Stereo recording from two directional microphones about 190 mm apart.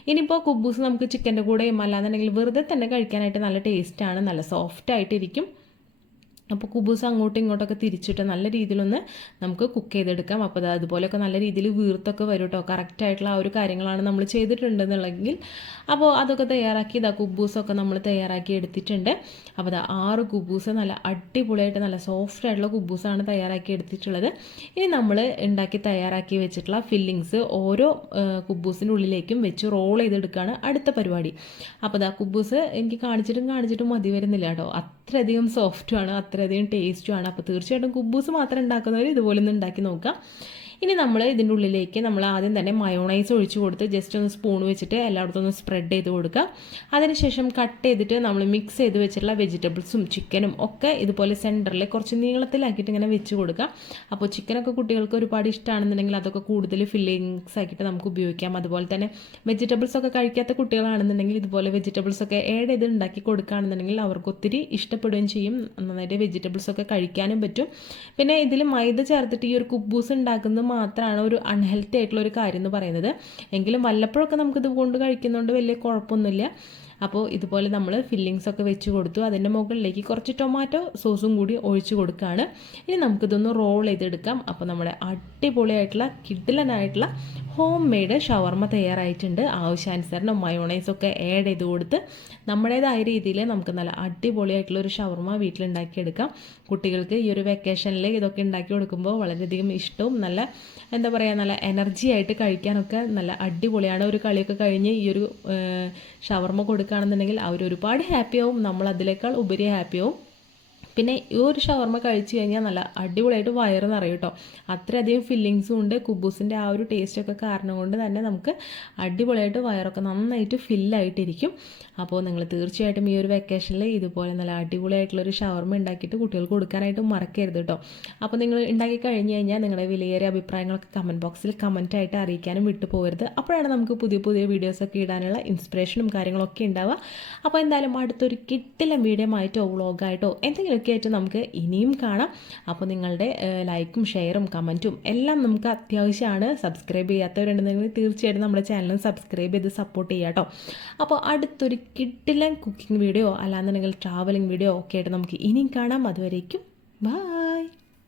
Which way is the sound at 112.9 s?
35° left (ahead or behind).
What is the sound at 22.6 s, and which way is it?
Speech, 35° left (ahead or behind).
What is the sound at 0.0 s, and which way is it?
A woman's voice, 35° left (ahead or behind).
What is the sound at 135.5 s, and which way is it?
Speech, 40° left (ahead or behind).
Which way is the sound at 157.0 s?
35° left (ahead or behind).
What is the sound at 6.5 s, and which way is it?
A woman's voice, 35° left (ahead or behind).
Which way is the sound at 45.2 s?
40° left (ahead or behind).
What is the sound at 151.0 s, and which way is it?
Speech, 30° left (ahead or behind).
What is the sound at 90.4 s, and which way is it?
Speech, 35° left (ahead or behind).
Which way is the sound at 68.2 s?
35° left (ahead or behind).